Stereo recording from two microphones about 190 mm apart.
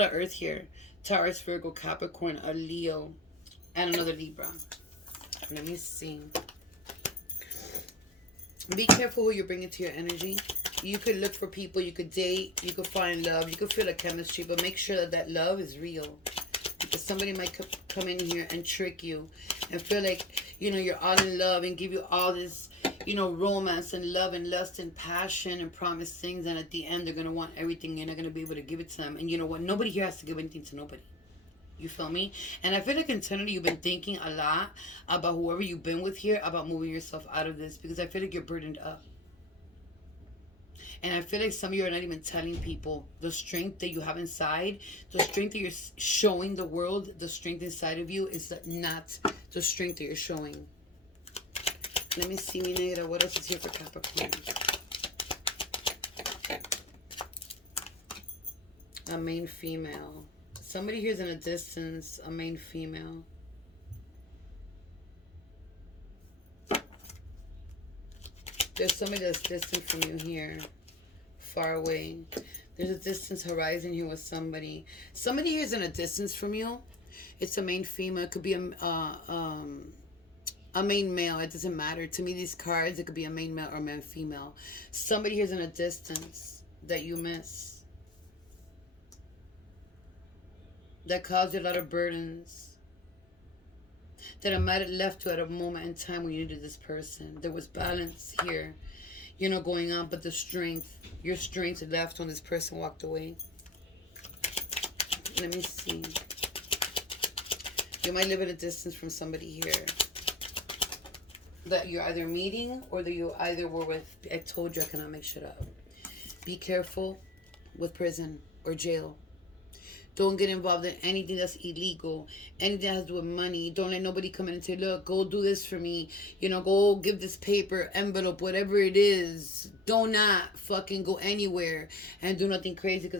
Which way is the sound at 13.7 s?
50° left (ahead or behind).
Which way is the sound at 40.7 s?
40° left (ahead or behind).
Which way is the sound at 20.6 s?
45° left (ahead or behind).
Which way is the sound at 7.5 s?
65° left (ahead or behind).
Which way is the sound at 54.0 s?
25° left (ahead or behind).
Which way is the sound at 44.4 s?
45° left (ahead or behind).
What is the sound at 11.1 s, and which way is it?
Speech, 50° left (ahead or behind).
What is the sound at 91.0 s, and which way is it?
Speech, 50° left (ahead or behind).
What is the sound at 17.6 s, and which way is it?
Speech, 30° left (ahead or behind).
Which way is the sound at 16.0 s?
30° left (ahead or behind).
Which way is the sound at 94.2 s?
50° left (ahead or behind).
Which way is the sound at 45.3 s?
40° left (ahead or behind).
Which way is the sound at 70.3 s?
50° left (ahead or behind).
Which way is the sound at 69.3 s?
30° left (ahead or behind).